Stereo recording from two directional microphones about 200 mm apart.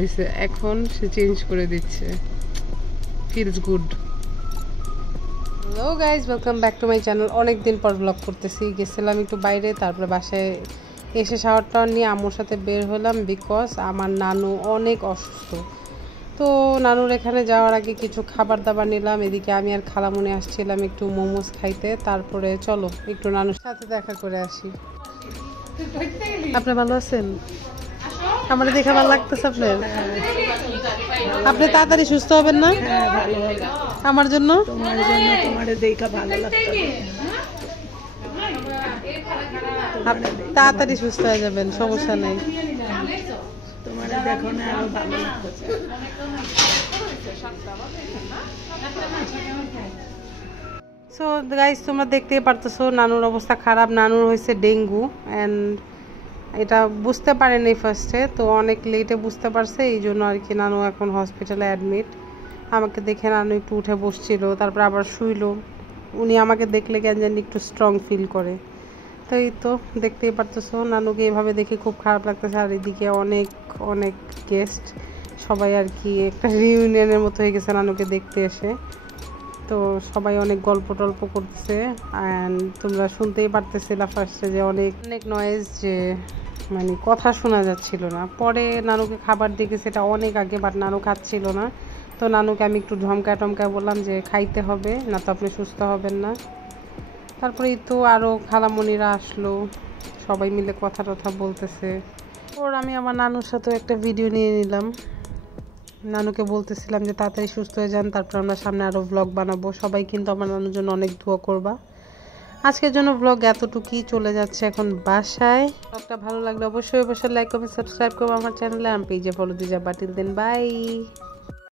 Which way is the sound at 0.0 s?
5° right (ahead or behind).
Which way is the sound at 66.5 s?
25° right (ahead or behind).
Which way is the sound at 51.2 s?
15° right (ahead or behind).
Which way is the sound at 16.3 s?
25° right (ahead or behind).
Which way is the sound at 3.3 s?
Centre (ahead or behind).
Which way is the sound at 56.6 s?
20° right (ahead or behind).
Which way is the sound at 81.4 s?
25° right (ahead or behind).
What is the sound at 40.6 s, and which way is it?
Speech, 15° left (ahead or behind).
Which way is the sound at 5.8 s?
20° right (ahead or behind).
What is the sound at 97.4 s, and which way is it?
Speech, 20° right (ahead or behind).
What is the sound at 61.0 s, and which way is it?
A woman's voice, 15° right (ahead or behind).